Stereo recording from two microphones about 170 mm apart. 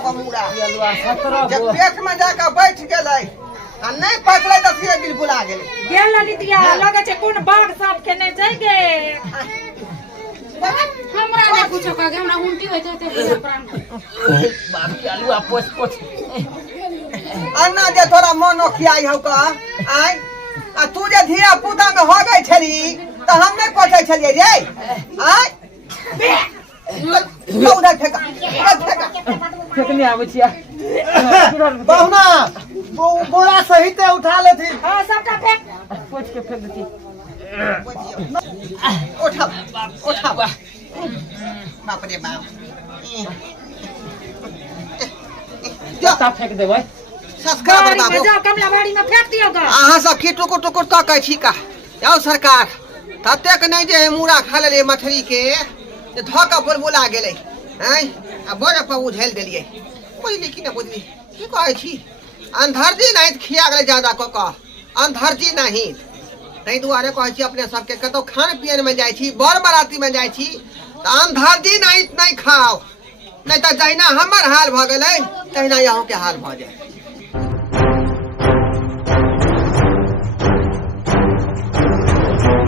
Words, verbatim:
पेट में जाकर बैठ गए आ नहीं पकड़े तो फिर बिल्कुल आ गए गेल ललितिया लगे छे कोन बाघ सांप के नहीं जाय गे हमरा ने पूछो का हमरा उल्टी होय छै ते प्राण बाबी आलू पोछ पोछ अन्ना जे थोड़ा मन खियाई हो का आय आ तू जे धिया पुता में हो गई छली तो हम नहीं कोठे छलिए रे आय उधर फेंका उधर फेंका फेंकने आवे छिया बहुना बोरा सहित उठा ले थी हां सबका फेंक पोछ के फेंक देती उठा उठा बाप रे बाप जा फेंक दे भाई सब्सक्राइबर बाबू जाओ कमला बाड़ी में फेंक दियो गा अहां सब की टुकुर टुकुर त कहै छी का जाओ सरकार ततेक नहीं जे मुड़ा खा ले मछली के जे धोका बुलबुला गेलै हैं आ बड़े पर उझेल देलिए बुझली कि ना बुझली की कहै छी अंधर जी नहीं खिया गेलै ज्यादा क क अंधर जी नहीं तै दुआरे कहै छी अपने सबके कतो खान पियन में जाय छी बर बराती में जाय छी त अंधर जी नहीं नहीं खाओ नहीं त जहिना हमर हाल भ गेलै तहिना यहू के हाल भ जाय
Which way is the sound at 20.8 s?
10° right (ahead or behind).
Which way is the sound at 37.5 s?
5° left (ahead or behind).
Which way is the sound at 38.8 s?
5° right (ahead or behind).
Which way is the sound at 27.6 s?
10° right (ahead or behind).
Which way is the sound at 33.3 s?
10° right (ahead or behind).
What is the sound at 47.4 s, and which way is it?
Speech, 10° left (ahead or behind).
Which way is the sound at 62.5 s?
Centre (ahead or behind).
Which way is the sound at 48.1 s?
60° left (ahead or behind).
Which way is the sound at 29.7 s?
10° left (ahead or behind).